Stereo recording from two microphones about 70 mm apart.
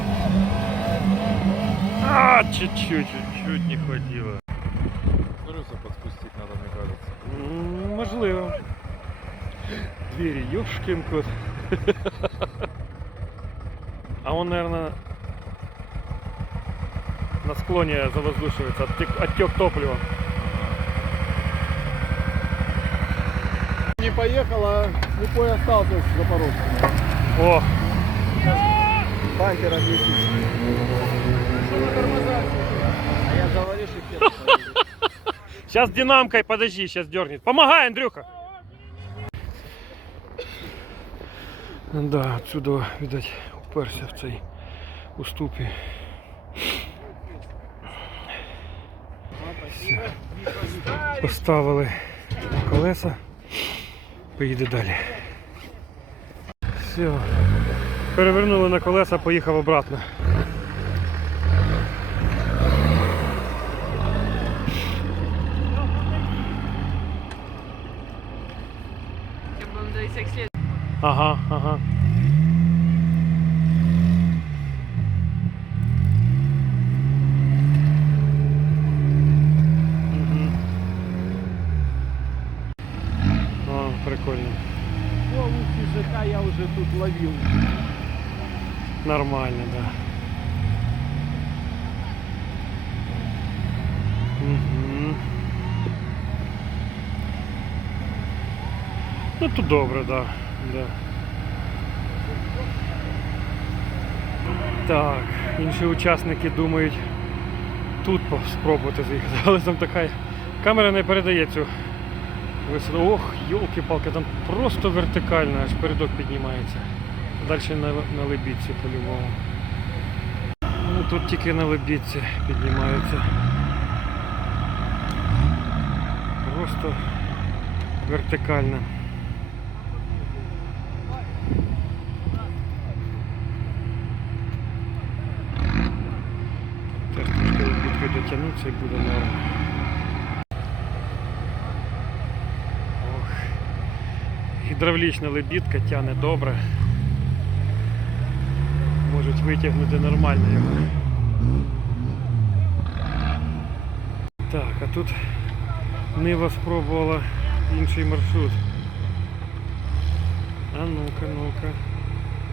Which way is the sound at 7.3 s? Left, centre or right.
Left.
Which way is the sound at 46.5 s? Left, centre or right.
Left.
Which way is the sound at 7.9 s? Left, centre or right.
Left.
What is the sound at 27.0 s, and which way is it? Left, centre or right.
Vehicle, centre.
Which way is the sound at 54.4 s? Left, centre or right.
Left.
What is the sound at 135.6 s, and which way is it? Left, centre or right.
Vehicle, left.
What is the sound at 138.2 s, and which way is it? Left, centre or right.
Speech, left.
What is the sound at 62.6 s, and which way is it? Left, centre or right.
Vehicle, left.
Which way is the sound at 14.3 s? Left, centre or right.
Centre.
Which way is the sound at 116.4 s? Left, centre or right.
Centre.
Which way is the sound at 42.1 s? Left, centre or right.
Left.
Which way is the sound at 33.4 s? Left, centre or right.
Left.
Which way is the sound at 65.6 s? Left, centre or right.
Left.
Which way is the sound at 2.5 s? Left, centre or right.
Left.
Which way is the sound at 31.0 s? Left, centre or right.
Left.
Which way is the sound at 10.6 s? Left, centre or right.
Centre.